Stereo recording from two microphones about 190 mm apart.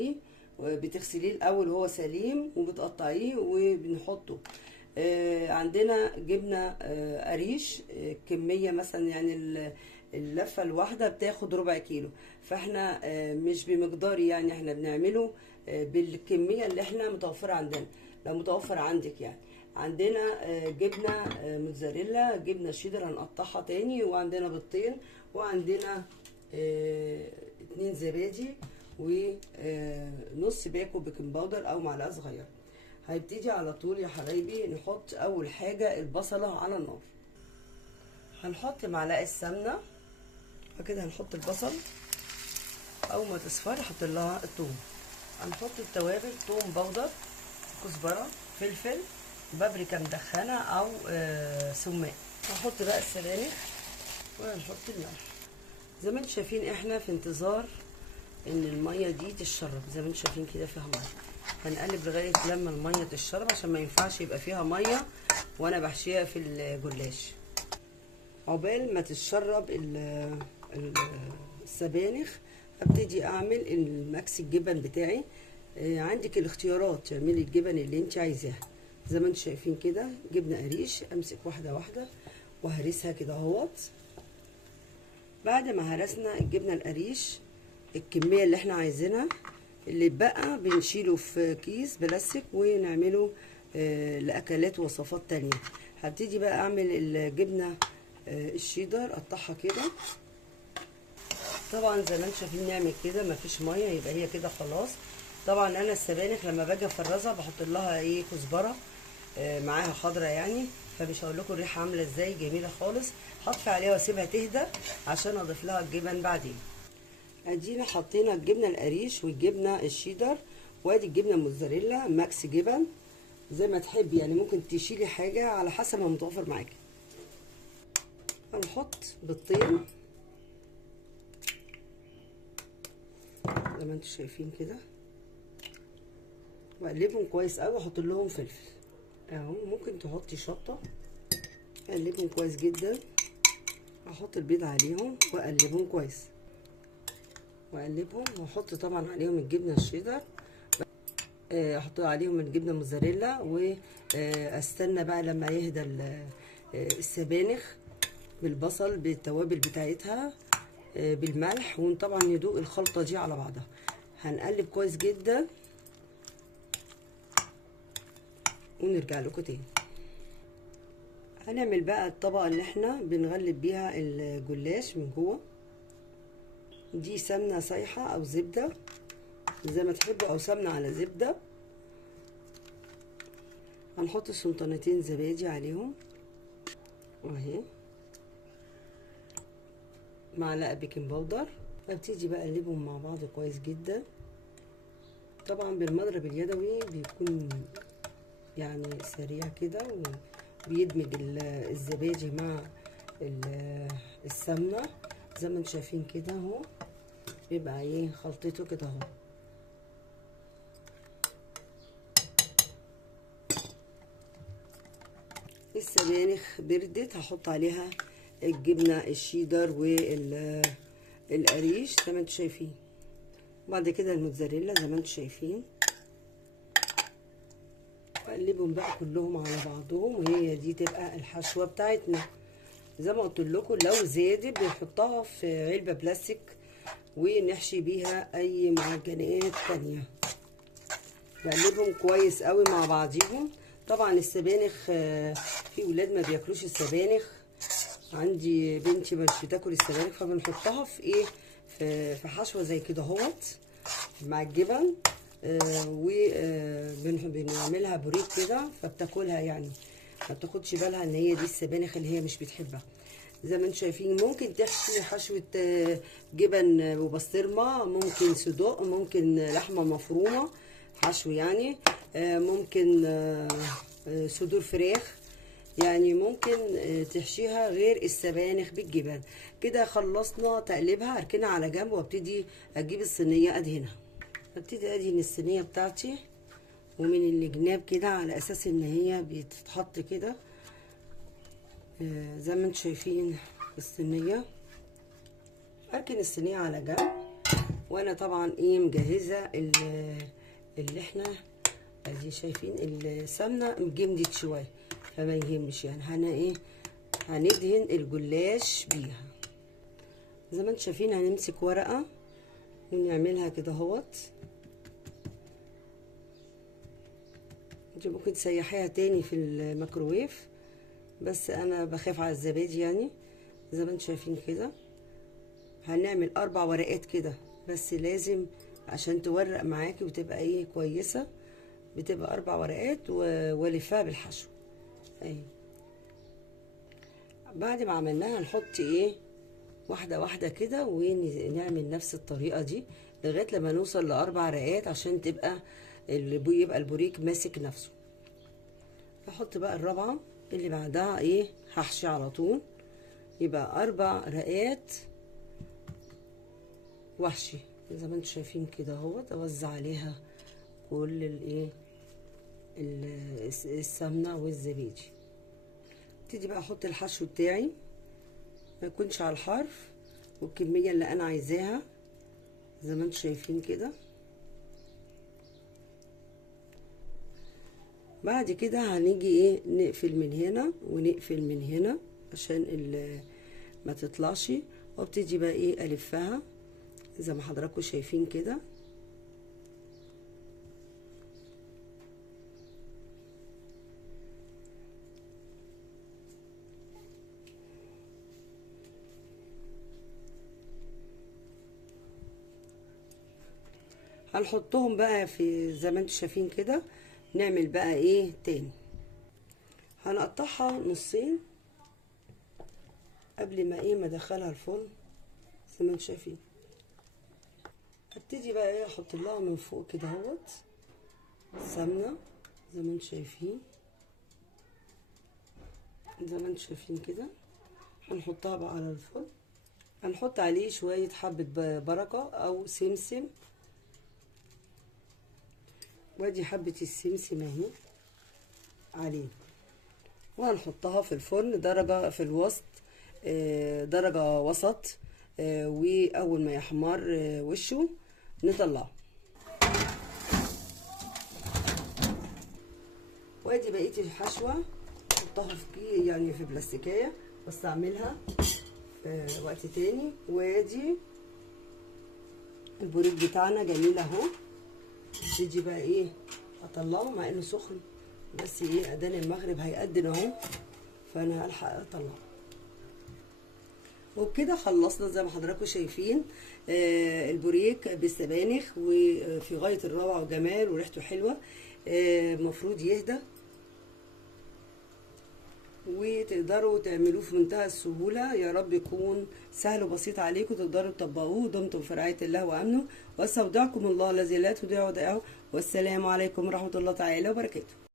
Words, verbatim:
بتغسليه الاول وهو سليم وبتقطعيه وبنحطه. آه عندنا جبنه آه قريش، آه كميه مثلا يعني اللفه الواحده بتاخد ربع كيلو، فاحنا آه مش بمقداري، يعني احنا بنعمله آه بالكميه اللي احنا متوفره عندنا، لو متوفر عندك يعني. عندنا آه جبنه آه موتزاريلا، جبنه شيدر هنقطعها تاني، وعندنا بيضتين، وعندنا آه اتنين زبادي، ونص باكو بيكنج باودر او معلقه صغيره. هنبتدي على طول يا حبايبي نحط اول حاجه البصله على النار. هنحط معلقه سمنه، وكده هنحط البصل، اول ما تصفر نحط لها الثوم. هنحط التوابل، ثوم باودر، كزبره، فلفل، بابريكا مدخنه او آه سماق. هنحط بقى السبانخ وهنحط الملح. زي ما انتم شايفين احنا في انتظار ان الميه دي تتشرب، زي ما انتم شايفين كده فيها ميه. هنقلب لغايه لما الميه تتشرب، عشان ما ينفعش يبقى فيها ميه وانا بحشيها في الجلاش. عقبال ما تتشرب السبانخ هبتدي اعمل المكس الجبن بتاعي. عندك الاختيارات، تعملي الجبن اللي انت عايزاها زي ما انتم شايفين كده. جبنه قريش، امسك واحده واحده وهرسها كده اهوت. بعد ما هرسنا الجبنه القريش الكميه اللي احنا عايزينها، اللي بقى بنشيله في كيس بلاستيك ونعمله آه لاكلات ووصفات تانية. هبتدي بقى اعمل الجبنه آه الشيدر، اقطعها كده. طبعا زي ما انتم شايفين نعمل كده، مفيش ميه، يبقى هي كده خلاص. طبعا انا السبانخ لما باجي افرزها بحط لها ايه كزبره آه معاها خضره يعني، فمش هقول لكم الريحه عامله ازاي، جميله خالص. هطفي عليها واسيبها تهدى عشان اضيف لها الجبن بعدين. ادينا حطينا الجبنه القريش والجبنه الشيدر، وادي الجبنه الموتزاريلا ماكس جبن، زي ما تحبي يعني، ممكن تشيلي حاجه على حسب ما متوفر معاكي. هنحط بيضتين زي ما انتم شايفين كده، واقلبهم كويس قوي، واحط لهم فلفل اهو. ممكن تحطي شطه، اقلبهم كويس جدا، احط البيض عليهم واقلبهم كويس واقلبهم، واحط طبعا عليهم الجبنه الشيدر، احط عليهم الجبنه الموتزاريلا، واستنى بقى لما يهدى السبانخ بالبصل بالتوابل بتاعتها بالملح، وطبعا ندوق الخلطه دي على بعضها. هنقلب كويس جدا ونرجع لكم تاني. هنعمل بقى الطبقه اللي احنا بنغلب بيها الجلاش من جوه. دي سمنه سايحه او زبده زي ما تحبوا، او سمنه على زبده. هنحط سلطانتين زبادي عليهم اهي، معلقه بيكنج باودر. ابتدي بقى اقلبهم مع بعض كويس جدا. طبعا بالمضرب اليدوي بيكون يعني سريع كده، وبيدمج الزبادي مع السمنه زي ما انتم شايفين كده اهو، بيبقى ايه خلطته كده اهو. السبانخ بردت، هحط عليها الجبنه الشيدر والقريش زي ما انتم شايفين، بعد كده الموتزاريلا زي ما انتم شايفين. اقلبهم بقى كلهم على بعضهم، وهي دي تبقى الحشوه بتاعتنا. زي ما قلت لكم لو زادت بنحطها في علبه بلاستيك ونحشي بيها اي معجنات تانية. بقلبهم كويس قوي مع بعضيهم. طبعا السبانخ في ولاد ما بياكلوش السبانخ، عندي بنتي مش بتاكل السبانخ، فبنحطها في ايه في, في حشوه زي كده اهوت مع الجبن، آه وبنعملها بريك كده فبتاكلها يعني، ما بتاخدش بالها ان هي دي السبانخ اللي هي مش بتحبها. زي ما انتم شايفين. ممكن تحشي حشوه جبن وبسطرمه، ممكن صدق، ممكن لحمه مفرومه حشو يعني، ممكن صدور فراخ، يعني ممكن تحشيها غير السبانخ بالجبن. كده خلصنا تقليبها، هركنها على جنب وابتدي اجيب الصينيه ادهنها. ابتدي ادهن الصينيه بتاعتي ومن الجناب كده على اساس ان هي بتتحط كده زي ما انتم شايفين الصينيه. اركن الصينيه على جنب، وانا طبعا ايه مجهزه اللي احنا ادي شايفين السمنه مجمدت شويه فما يهمش يعني. هنا ايه هندهن الجلاش بيها زي ما انتم شايفين. هنمسك ورقه ونعملها كده اهوت. انت ممكن تسيحيها تاني في الميكروويف، بس انا بخاف على الزبادي يعني. زي ما انتم شايفين كده هنعمل اربع ورقات كده، بس لازم عشان تورق معاكي وتبقى ايه كويسه بتبقى اربع ورقات والفها بالحشو اهي. بعد ما عملناها هنحط ايه واحده واحده كده ونعمل نفس الطريقه دي لغايه لما نوصل لاربع رقات عشان تبقى يبقى البوريك ماسك نفسه. هحط بقى الرابعه اللي بعدها ايه هحشي على طول، يبقى اربع رقات واحشي زي ما انتم شايفين كده اهوت. اوزع عليها كل الايه السمنه والزبادي. ابتدي بقى احط الحشو بتاعي ما يكونش على الحرف والكميه اللي انا عايزاها زي ما انتم شايفين كده. بعد كده هنيجي ايه نقفل من هنا ونقفل من هنا عشان ما تطلعش، وابتدي بقى ايه الفها زي ما حضراتكم شايفين كده. هنحطهم بقى في زي ما انتم شايفين كده. نعمل بقى ايه تاني، هنقطعها نصين قبل ما ايه ما ادخلها الفرن زي ما انتم شايفين. هبتدي بقى ايه احط لها من فوق كده اهوت سمنه زي ما انتم شايفين زي ما انتم شايفين كده. هنحطها بقى على الفرن، هنحط عليه شويه حبه بركه او سمسم، وادي حبه السمسم اهي عليه، وهنحطها في الفرن درجه في الوسط درجه وسط، واول ما يحمر وشه نطلعه. وادي بقيه الحشوه احطها في يعني في بلاستيكيه واستعملها وقت تاني. وادي البوريك بتاعنا جميل اهو. ابتدي بقى ايه اطلعه مع انه سخن، بس ايه اذان المغرب هيأذن اهو فانا هلحق اطلعه. وبكده خلصنا زي ما حضراتكم شايفين آه البوريك بالسبانخ وفي غايه الروعه وجمال وريحته حلوه. المفروض آه يهدى وتقدروا تعملوه في منتهى السهوله. يا رب يكون سهل وبسيط عليكم تقدروا تطبقوه. دمتم في رعايه الله وامنه، واستودعكم الله الذي لا تضيع ودائعه، والسلام عليكم ورحمه الله تعالى وبركاته.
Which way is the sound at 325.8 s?
55° left (ahead or behind).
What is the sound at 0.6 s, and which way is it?
Speech, 45° left (ahead or behind).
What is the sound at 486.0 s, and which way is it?
Speech, 55° left (ahead or behind).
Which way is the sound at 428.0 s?
55° left (ahead or behind).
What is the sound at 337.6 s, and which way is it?
Speech, 55° left (ahead or behind).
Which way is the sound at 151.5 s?
60° left (ahead or behind).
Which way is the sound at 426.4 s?
55° left (ahead or behind).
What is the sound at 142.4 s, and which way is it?
Speech, 55° left (ahead or behind).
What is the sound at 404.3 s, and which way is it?
Speech, 55° left (ahead or behind).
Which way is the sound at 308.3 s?
55° left (ahead or behind).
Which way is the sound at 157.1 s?
60° left (ahead or behind).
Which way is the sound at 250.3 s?
55° left (ahead or behind).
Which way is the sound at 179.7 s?
60° left (ahead or behind).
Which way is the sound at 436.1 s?
55° left (ahead or behind).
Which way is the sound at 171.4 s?
45° left (ahead or behind).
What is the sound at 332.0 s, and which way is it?
Speech, 55° left (ahead or behind).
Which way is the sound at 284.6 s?
50° left (ahead or behind).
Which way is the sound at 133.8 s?
55° left (ahead or behind).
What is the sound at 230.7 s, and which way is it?
Speech, 55° left (ahead or behind).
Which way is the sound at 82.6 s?
55° left (ahead or behind).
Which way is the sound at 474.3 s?
55° left (ahead or behind).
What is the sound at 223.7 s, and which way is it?
Speech, 40° left (ahead or behind).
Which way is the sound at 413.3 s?
55° left (ahead or behind).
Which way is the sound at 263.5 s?
55° left (ahead or behind).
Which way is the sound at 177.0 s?
55° left (ahead or behind).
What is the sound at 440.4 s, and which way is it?
Speech, 50° left (ahead or behind).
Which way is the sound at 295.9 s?
55° left (ahead or behind).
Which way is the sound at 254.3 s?
55° left (ahead or behind).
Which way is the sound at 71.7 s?
55° left (ahead or behind).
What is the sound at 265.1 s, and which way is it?
Speech, 55° left (ahead or behind).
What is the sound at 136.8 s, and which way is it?
Speech, 60° left (ahead or behind).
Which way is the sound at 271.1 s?
50° left (ahead or behind).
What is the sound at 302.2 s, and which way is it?
Speech, 60° left (ahead or behind).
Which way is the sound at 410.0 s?
55° left (ahead or behind).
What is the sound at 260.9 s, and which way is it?
Speech, 55° left (ahead or behind).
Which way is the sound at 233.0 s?
55° left (ahead or behind).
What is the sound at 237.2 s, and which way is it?
Speech, 55° left (ahead or behind).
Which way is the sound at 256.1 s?
55° left (ahead or behind).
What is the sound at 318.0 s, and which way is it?
Speech, 55° left (ahead or behind).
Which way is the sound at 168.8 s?
60° left (ahead or behind).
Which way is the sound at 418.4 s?
55° left (ahead or behind).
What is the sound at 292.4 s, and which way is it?
Speech, 55° left (ahead or behind).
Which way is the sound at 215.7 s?
50° left (ahead or behind).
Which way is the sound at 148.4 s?
55° left (ahead or behind).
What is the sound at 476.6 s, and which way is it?
A man's voice, 45° left (ahead or behind).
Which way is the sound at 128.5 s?
55° left (ahead or behind).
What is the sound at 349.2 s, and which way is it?
Speech, 55° left (ahead or behind).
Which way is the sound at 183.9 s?
55° left (ahead or behind).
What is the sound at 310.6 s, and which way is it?
Speech, 50° left (ahead or behind).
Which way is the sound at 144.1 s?
55° left (ahead or behind).